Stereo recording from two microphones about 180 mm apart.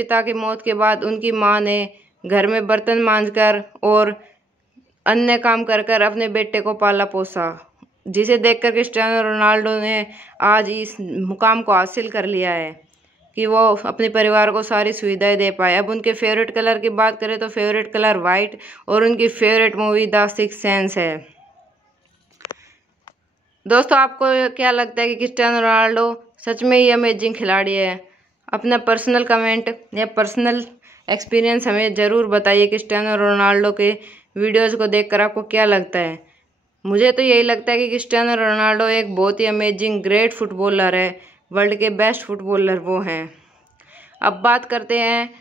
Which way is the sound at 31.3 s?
5° right (ahead or behind).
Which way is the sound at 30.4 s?
10° right (ahead or behind).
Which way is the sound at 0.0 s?
10° right (ahead or behind).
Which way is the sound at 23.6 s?
10° right (ahead or behind).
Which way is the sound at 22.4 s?
15° right (ahead or behind).